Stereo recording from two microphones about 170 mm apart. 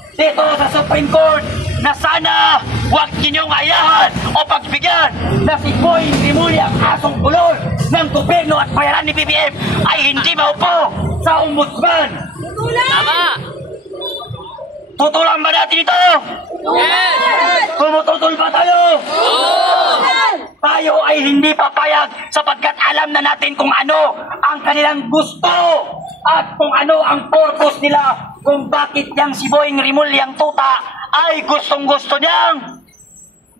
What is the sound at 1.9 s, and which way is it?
A man's voice, 5° left (ahead or behind).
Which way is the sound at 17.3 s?
5° left (ahead or behind).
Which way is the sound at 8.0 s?
10° left (ahead or behind).